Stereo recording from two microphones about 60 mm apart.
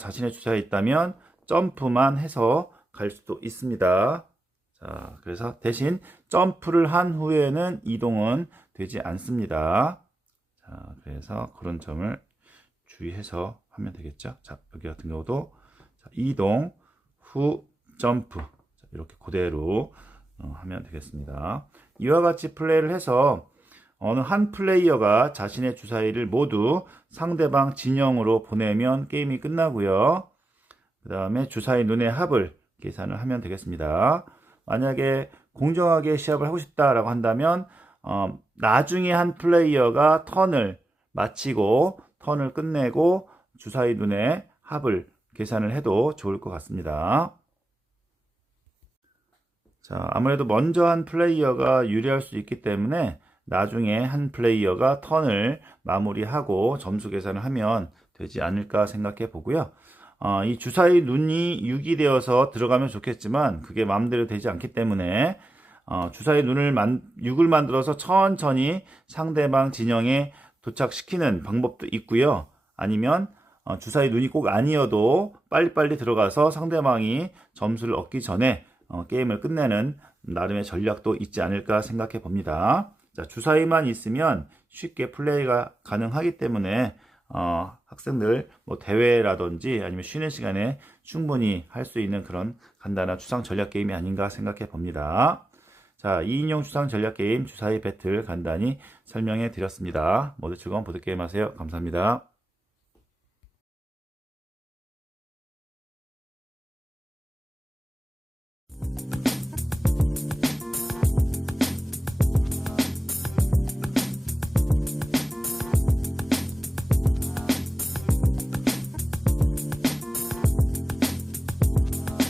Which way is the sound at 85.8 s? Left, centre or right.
Centre.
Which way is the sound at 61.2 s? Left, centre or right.
Right.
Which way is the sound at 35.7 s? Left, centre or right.
Right.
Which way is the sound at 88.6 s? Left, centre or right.
Right.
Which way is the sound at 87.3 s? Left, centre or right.
Centre.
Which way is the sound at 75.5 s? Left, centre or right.
Centre.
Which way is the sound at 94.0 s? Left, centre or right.
Right.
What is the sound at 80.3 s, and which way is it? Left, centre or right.
Speech, centre.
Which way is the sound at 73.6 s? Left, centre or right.
Right.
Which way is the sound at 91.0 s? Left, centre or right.
Right.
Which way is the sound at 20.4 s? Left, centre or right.
Right.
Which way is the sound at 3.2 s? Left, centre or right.
Right.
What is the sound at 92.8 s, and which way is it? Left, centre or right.
Speech, centre.